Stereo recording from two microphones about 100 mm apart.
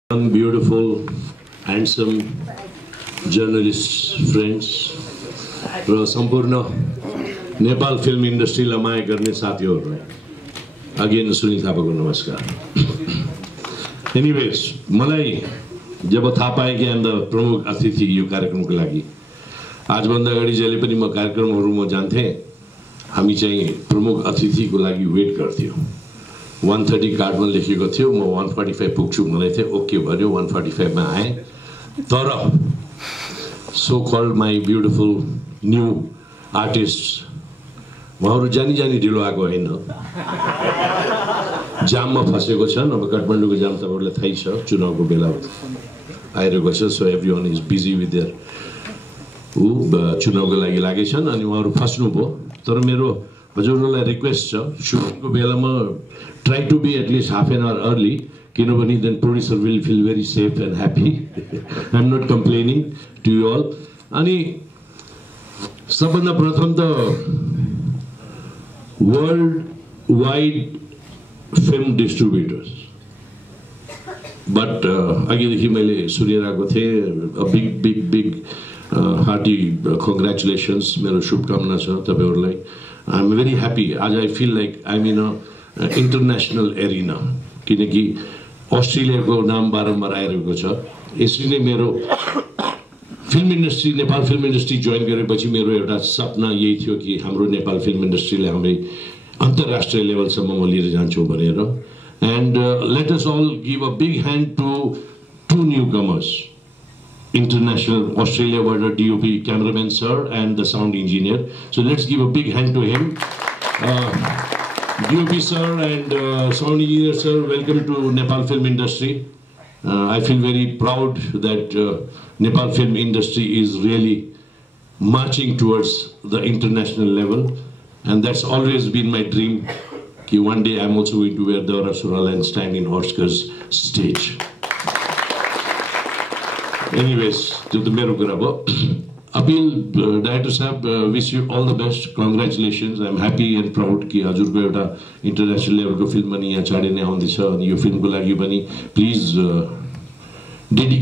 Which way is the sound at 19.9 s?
25° right (ahead or behind).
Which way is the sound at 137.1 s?
20° right (ahead or behind).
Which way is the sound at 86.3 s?
20° right (ahead or behind).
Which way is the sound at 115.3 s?
20° right (ahead or behind).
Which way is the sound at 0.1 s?
25° right (ahead or behind).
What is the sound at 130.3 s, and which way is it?
A man's voice, 20° right (ahead or behind).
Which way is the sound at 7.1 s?
10° right (ahead or behind).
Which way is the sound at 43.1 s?
25° right (ahead or behind).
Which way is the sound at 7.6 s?
20° right (ahead or behind).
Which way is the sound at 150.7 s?
20° right (ahead or behind).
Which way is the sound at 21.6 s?
25° right (ahead or behind).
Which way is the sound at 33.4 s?
20° right (ahead or behind).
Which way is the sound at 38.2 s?
25° right (ahead or behind).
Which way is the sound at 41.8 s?
20° right (ahead or behind).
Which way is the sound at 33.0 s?
Centre (ahead or behind).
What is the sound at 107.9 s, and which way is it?
A man's voice, 20° right (ahead or behind).